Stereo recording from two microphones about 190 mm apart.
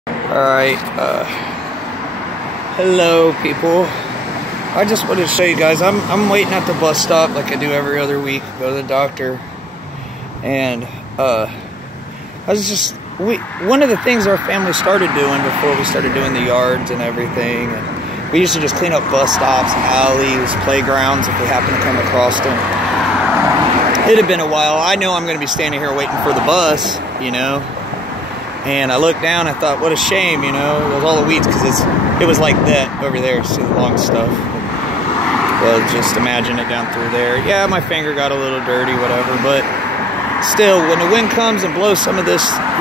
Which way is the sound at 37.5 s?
5° right (ahead or behind).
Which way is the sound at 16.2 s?
45° right (ahead or behind).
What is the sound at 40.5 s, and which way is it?
Speech, 5° right (ahead or behind).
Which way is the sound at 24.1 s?
Centre (ahead or behind).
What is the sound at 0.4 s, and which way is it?
Speech, 5° right (ahead or behind).